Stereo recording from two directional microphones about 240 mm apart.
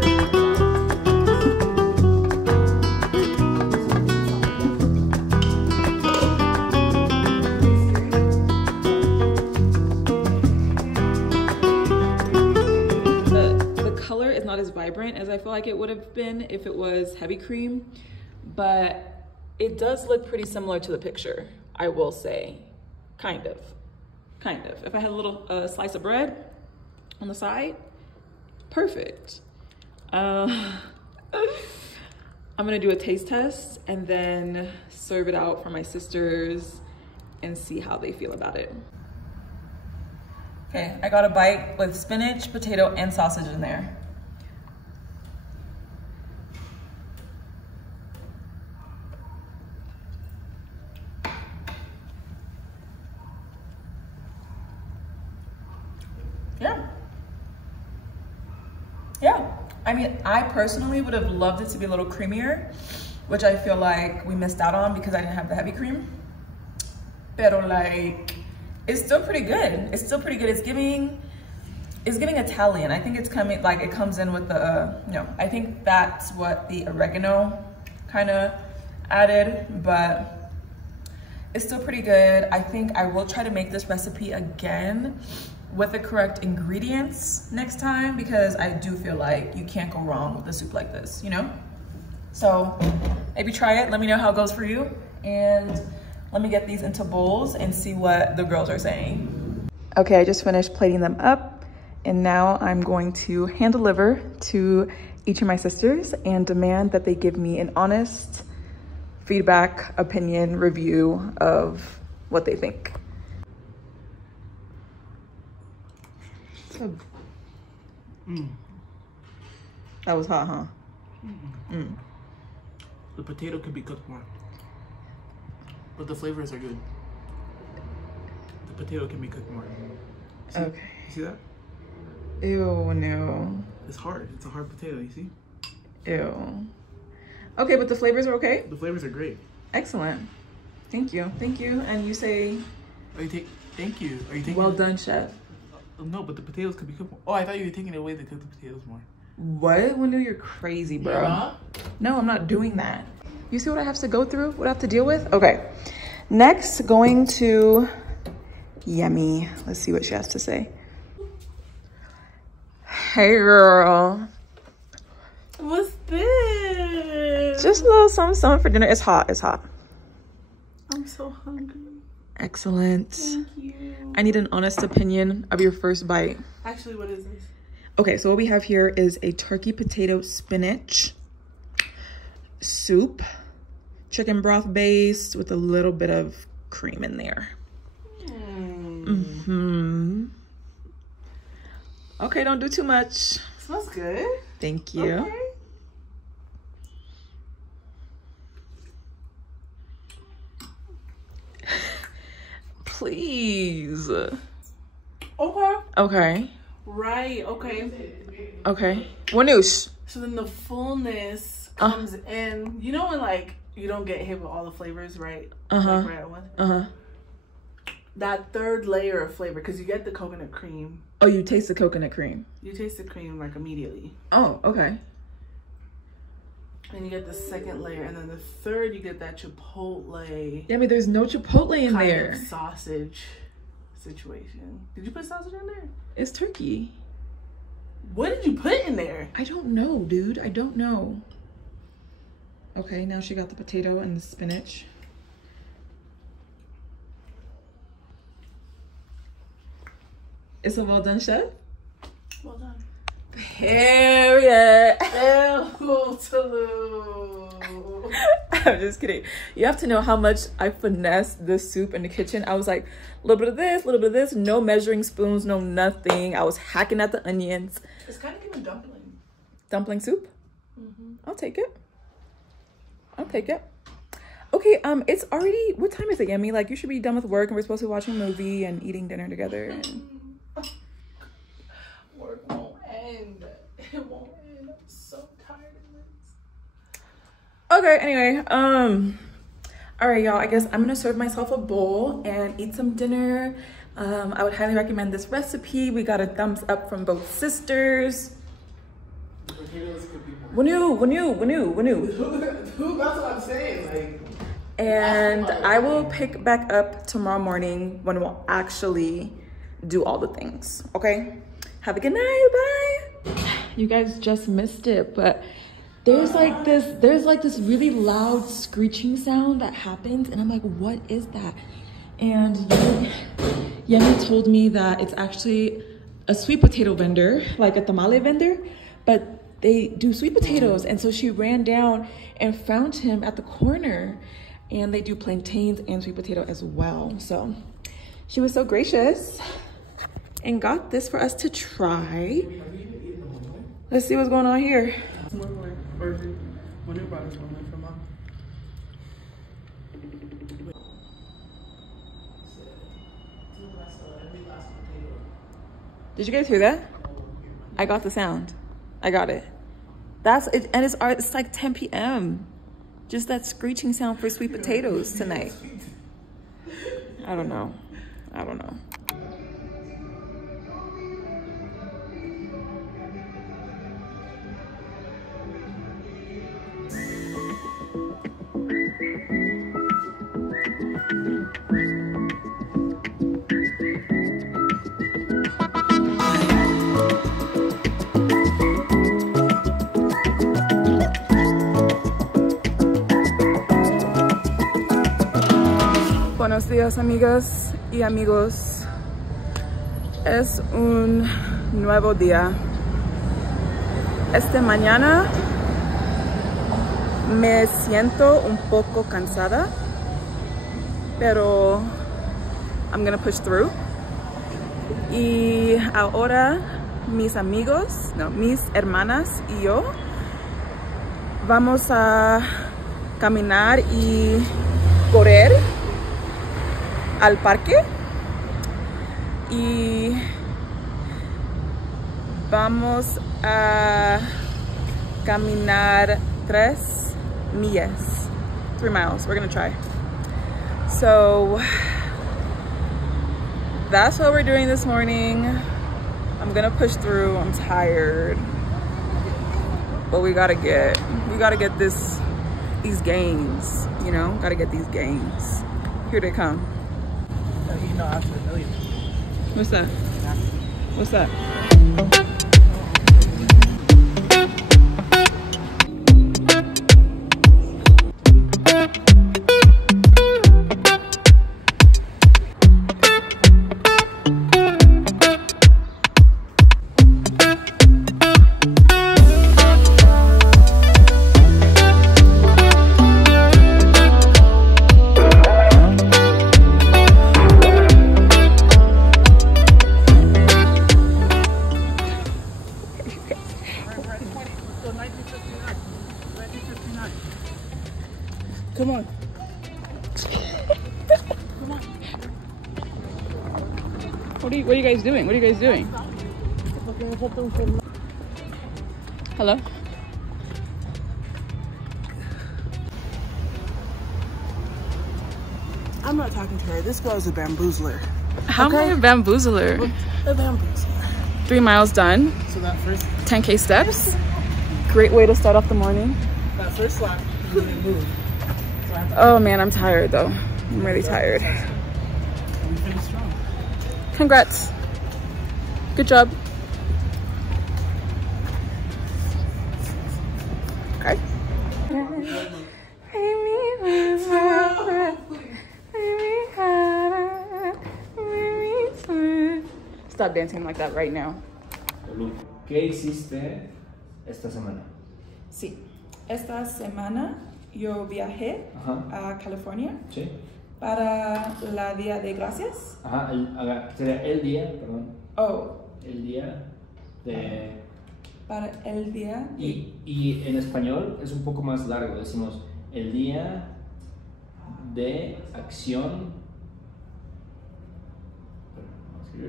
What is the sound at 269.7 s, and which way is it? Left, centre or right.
A woman's voice, centre.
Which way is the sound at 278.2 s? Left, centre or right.
Centre.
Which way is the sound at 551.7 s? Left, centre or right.
Centre.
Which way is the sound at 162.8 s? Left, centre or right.
Centre.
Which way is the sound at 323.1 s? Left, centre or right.
Centre.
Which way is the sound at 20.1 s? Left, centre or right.
Centre.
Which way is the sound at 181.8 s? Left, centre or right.
Right.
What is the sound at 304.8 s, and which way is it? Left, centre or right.
A woman's voice, centre.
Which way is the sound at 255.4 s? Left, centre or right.
Left.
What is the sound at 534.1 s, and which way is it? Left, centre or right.
Speech, centre.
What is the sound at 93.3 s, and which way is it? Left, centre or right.
Speech, centre.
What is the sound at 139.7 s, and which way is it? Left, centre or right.
A woman's voice, centre.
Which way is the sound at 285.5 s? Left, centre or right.
Right.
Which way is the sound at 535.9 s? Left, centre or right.
Centre.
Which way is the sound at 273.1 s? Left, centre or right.
Centre.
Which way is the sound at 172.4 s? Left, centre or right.
Right.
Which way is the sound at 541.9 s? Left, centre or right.
Centre.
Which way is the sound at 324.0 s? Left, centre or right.
Centre.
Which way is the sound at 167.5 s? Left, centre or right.
Centre.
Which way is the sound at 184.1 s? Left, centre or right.
Right.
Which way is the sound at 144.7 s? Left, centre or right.
Centre.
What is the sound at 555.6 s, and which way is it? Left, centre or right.
A woman's voice, centre.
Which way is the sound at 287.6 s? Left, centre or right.
Centre.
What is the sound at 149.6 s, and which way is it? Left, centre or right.
A woman's voice, centre.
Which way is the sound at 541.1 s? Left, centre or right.
Centre.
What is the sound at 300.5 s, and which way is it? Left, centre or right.
A woman's voice, centre.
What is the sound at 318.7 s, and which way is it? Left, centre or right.
A woman's voice, right.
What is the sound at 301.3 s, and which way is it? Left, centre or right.
A woman's voice, centre.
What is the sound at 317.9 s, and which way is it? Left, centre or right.
A woman's voice, right.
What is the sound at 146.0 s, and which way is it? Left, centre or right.
Speech, centre.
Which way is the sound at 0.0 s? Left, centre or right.
Centre.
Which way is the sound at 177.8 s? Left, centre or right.
Right.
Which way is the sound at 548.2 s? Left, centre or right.
Centre.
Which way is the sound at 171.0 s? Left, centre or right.
Centre.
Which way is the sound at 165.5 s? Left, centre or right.
Centre.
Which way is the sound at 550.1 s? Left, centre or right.
Centre.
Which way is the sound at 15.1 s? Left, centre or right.
Left.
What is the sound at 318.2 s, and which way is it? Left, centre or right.
A woman's voice, centre.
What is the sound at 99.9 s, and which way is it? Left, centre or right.
A woman's voice, centre.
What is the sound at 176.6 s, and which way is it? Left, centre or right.
A woman's voice, centre.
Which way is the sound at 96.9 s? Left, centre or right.
Centre.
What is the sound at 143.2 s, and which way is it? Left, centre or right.
Speech, centre.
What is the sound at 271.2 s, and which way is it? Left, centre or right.
A woman's voice, centre.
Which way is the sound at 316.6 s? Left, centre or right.
Centre.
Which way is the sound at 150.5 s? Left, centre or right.
Centre.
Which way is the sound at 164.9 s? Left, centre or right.
Centre.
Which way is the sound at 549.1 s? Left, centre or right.
Centre.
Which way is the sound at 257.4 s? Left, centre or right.
Centre.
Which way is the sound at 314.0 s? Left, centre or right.
Right.